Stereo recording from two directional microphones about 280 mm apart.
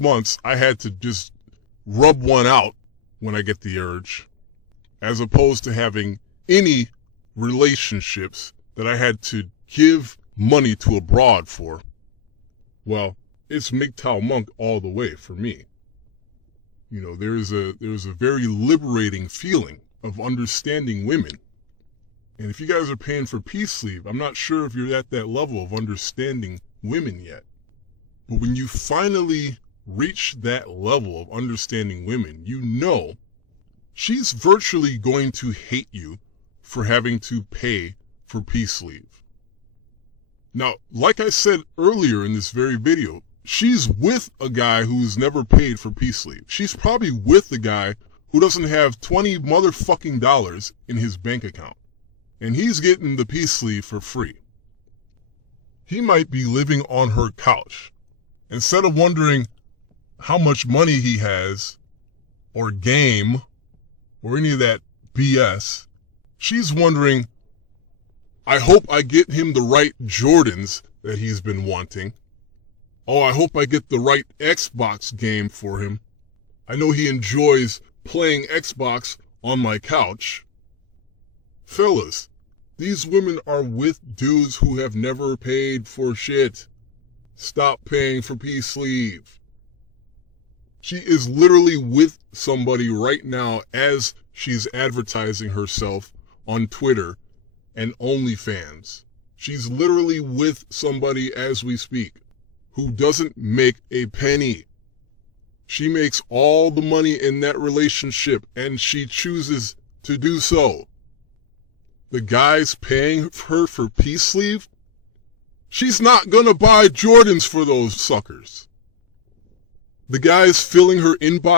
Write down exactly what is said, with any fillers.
months, I had to just rub one out when I get the urge, as opposed to having any relationships that I had to give money to a broad for. Well, it's M G T O W Monk all the way for me. You know, there's a there's a very liberating feeling of understanding women. And if you guys are paying for Peace Sleeve, I'm not sure if you're at that level of understanding women yet. But when you finally reach that level of understanding women, you know she's virtually going to hate you for having to pay for Peace Sleeve. Now, like I said earlier in this very video, she's with a guy who's never paid for Peace Sleeve. She's probably with a guy who doesn't have twenty motherfucking dollars in his bank account. And he's getting the Peace Sleeve for free. He might be living on her couch. Instead of wondering how much money he has, or game, or any of that B S, she's wondering, I hope I get him the right Jordans that he's been wanting. Oh, I hope I get the right Xbox game for him. I know he enjoys playing Xbox on my couch. Fellas, these women are with dudes who have never paid for shit. Stop paying for Peace Sleeve. She is literally with somebody right now as she's advertising herself on Twitter and OnlyFans. She's literally with somebody as we speak who doesn't make a penny. She makes all the money in that relationship and she chooses to do so. The guy's paying her for Peace Sleeve, she's not gonna buy Jordans for those suckers. The guy's filling her inbox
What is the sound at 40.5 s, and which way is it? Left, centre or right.
Speech, left.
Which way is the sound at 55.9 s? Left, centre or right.
Left.